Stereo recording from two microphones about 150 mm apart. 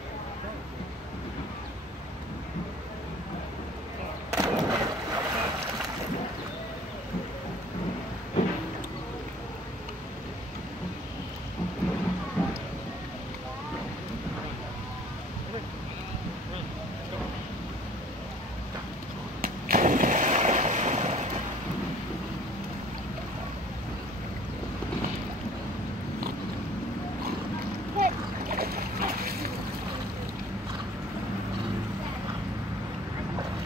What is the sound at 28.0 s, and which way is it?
Splash, 85° right.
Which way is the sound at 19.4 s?
70° right (ahead or behind).